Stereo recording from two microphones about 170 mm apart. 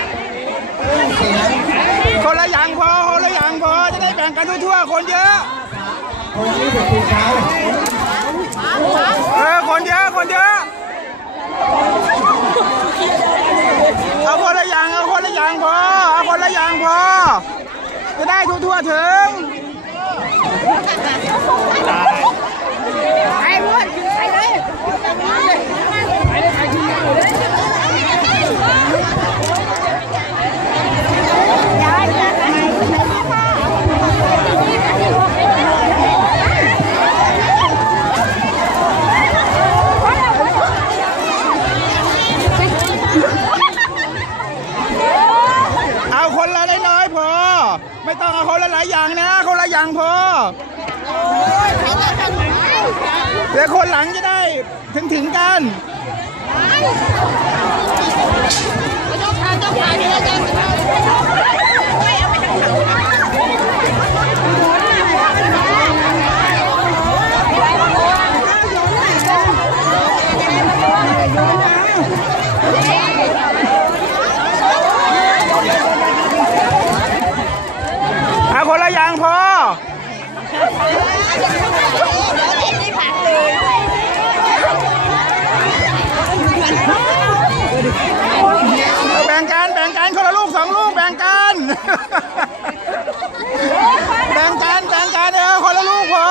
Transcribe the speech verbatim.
คนละอย่างพอคนละอย่างพอจะได้แบ่งกันทั่วๆคนเยอะเออคนเยอะคนเยอะเอาคนละอย่างเอาคนละอย่างพอเอาคนละอย่างพอจะได้ทั่วๆถึงไอ้พวกไปเลยเอาคนละน้อยๆพอไม่ต้องเอาคนละหลายอย่างนะคนละอย่างพอเดี๋ยวคนหลังจะได้ถึงถึงกันเอาคนละอย่างพอแบ่งกันแบ่งกันคนละลูกสองลูกแบ่งกันแบ่งกันแบ่งกันเออคนละลูกพอ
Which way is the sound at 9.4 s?
10° right (ahead or behind).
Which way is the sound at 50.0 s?
40° right (ahead or behind).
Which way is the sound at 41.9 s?
35° left (ahead or behind).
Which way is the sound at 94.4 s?
35° right (ahead or behind).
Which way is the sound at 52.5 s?
60° right (ahead or behind).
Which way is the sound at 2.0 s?
30° right (ahead or behind).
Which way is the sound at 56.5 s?
55° right (ahead or behind).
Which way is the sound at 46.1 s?
40° right (ahead or behind).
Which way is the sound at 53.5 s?
35° right (ahead or behind).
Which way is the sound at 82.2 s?
35° right (ahead or behind).